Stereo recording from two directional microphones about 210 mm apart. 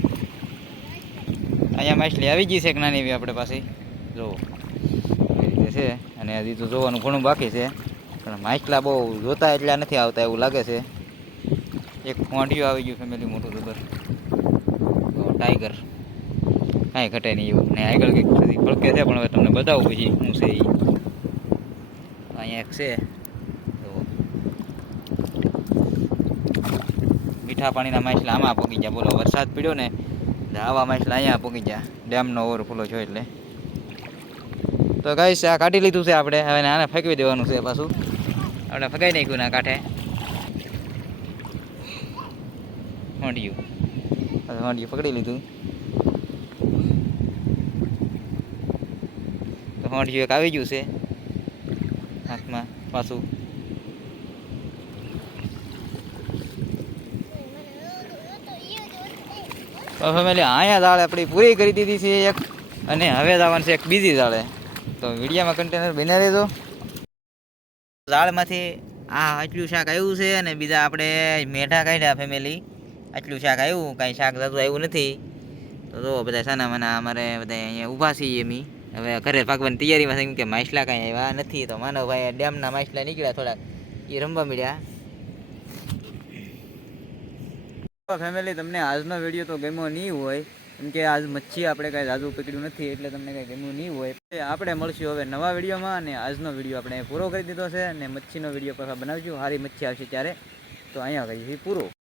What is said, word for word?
અહીંયા માછલી આવી ગઈ છે કે નાની એવી આપણે પાસે જુઓ એ રીતે છે. અને હજી તો જોવાનું ઘણું બાકી છે, પણ માછલા બહુ જોતા એટલા નથી આવતા એવું લાગે છે. એક ફોંડિયું આવી ગયું ફેમિલી મોટું જબર ટાઈગર, કાંઈ ઘટે નહીં એવું. ને આગળ કંઈક ફળકે છે, પણ હવે તમને બતાવું પછી શું છે એ. અહીંયા એક છે તો મીઠા પાણીના માછલા આમાં પગી ગયા. બોલો વરસાદ પડ્યો ને આવા માછલા અહીંયા પગી ગયા, ડેમનો ઓવરફ્લો છો એટલે. તો ગાઈસ આ કાઢી લીધું છે આપણે, હવે આને ફેંકવી દેવાનું છે પાછું. આપણે ફગાઈ નાખ્યું ના કાંઠે હોંડિયું, હોંડિયું પકડી લીધું. તો હોંડિયું એક આવી ગયું છે હાથમાં પાછું. તો ફેમિલી અહીંયા દાળ આપણી પૂરી કરી દીધી છે એક, અને હવે જવાનું છે એક બીજી દાળે. તો વિડીયોમાં કન્ટેનર બની રહેજો. દાળમાંથી આ આટલું શાક આવ્યું છે, અને બીજા આપણે મેઠા કાઢ્યા ફેમિલી. આટલું શાક આવ્યું, કાંઈ શાક થતું આવ્યું નથી. તો જો બધા સાના માના અમારે બધા અહીંયા ઊભા છીએ એમ. હવે ઘરે ભાગવાની તૈયારીમાં છે, કેમ કે માછલા કાંઈ આવ્યા નથી. તો માનવભાઈ ડેમના માછલા નીકળ્યા થોડાક, એ રમવા મળ્યા. ફેમિલી તમને આજનો વિડીયો તો ગમ્યો નહીં હોય, કેમ કે આજ મચ્છી આપણે કાંઈ જાદુ પકડ્યું નથી, એટલે તમને કાંઈ ગમ્યું નહીં હોય. આપણે મળશું હવે નવા વિડીયોમાં, અને આજનો વિડીયો આપણે પૂરો કરી દીધો છે. અને મચ્છીનો વિડીયો પાછા બનાવજો, સારી મચ્છી આવશે ત્યારે. તો અહીંયા કરીશું પૂરો.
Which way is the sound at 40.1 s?
20° left (ahead or behind).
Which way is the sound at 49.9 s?
Centre (ahead or behind).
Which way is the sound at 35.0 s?
Centre (ahead or behind).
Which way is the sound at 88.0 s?
Centre (ahead or behind).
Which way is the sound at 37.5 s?
20° left (ahead or behind).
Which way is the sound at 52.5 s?
5° right (ahead or behind).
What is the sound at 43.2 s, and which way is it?
Speech, 5° left (ahead or behind).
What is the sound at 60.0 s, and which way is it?
Speech, centre (ahead or behind).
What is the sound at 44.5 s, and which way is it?
Speech, 15° left (ahead or behind).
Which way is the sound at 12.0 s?
5° left (ahead or behind).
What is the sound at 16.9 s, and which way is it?
Speech, 5° left (ahead or behind).